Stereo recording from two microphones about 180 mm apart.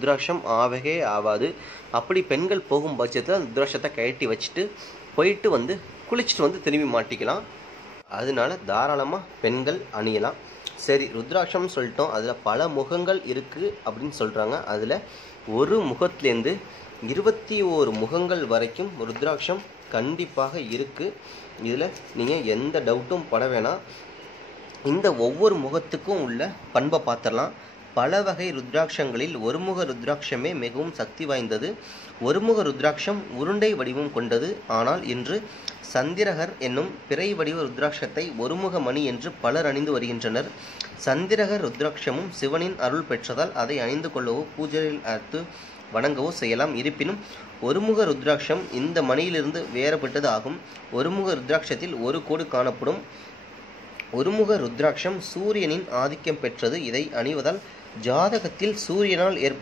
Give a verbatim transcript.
ருத்ராட்சம் ஆகவே ஆகாது. அப்படி பெண்கள் போகும் பட்சத்தில் அந்த ருத்ராட்சத்தை கழட்டி வச்சுட்டு போயிட்டு வந்து குளிச்சுட்டு வந்து திரும்பி மாட்டிக்கலாம். அதனால தாராளமாக பெண்கள் அணியலாம். சரி, ருத்ராட்சம்னு சொல்லிட்டோம். அதில் பல முகங்கள் இருக்குது அப்படின்னு சொல்கிறாங்க. அதில் ஒரு முகத்துலேருந்து இருபத்தி ஓரு முகங்கள் வரைக்கும் ருத்ராட்சம் கண்டிப்பாக இருக்குது. இதில் நீங்கள் எந்த டவுட்டும் பட வேணாம். இந்த ஒவ்வொரு முகத்துக்கும் உள்ள பண்பை பார்த்துடலாம். பல வகை ருத்ராட்சங்களில் ஒருமுக ருத்ராட்சமே மிகவும் சக்தி வாய்ந்தது. ஒருமுக ருத்ராட்சம் உருண்டை வடிவம் கொண்டது. ஆனால் இன்று சந்திரகர் என்னும் பிறை வடிவ ருத்ராட்சத்தை ஒருமுக மணி என்று பலர் அணிந்து வருகின்றனர். சந்திரகர் ருத்ராட்சமும் சிவனின் அருள் பெற்றதால் அதை அணிந்து கொள்ளவோ பூஜையில் அறுத்து வணங்கவோ செய்யலாம். இருப்பினும் ஒருமுக ருத்ராட்சம் இந்த மணியிலிருந்து வேறுபட்டது ஆகும். ஒருமுக ருத்ராட்சத்தில் ஒரு கோடு காணப்படும். ஒருமுக ருத்ராட்சம் சூரியனின் ஆதிக்கம் பெற்றது. இதை அணிவதால் ஜாதகத்தில் சூரியனால் ஏற்படும்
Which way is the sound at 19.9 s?
30° left (ahead or behind).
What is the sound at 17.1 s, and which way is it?
A man's voice, 20° left (ahead or behind).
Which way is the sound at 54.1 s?
Centre (ahead or behind).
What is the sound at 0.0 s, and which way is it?
A man's voice, 5° right (ahead or behind).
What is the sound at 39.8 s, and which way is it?
Speech, 5° left (ahead or behind).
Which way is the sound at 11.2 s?
30° left (ahead or behind).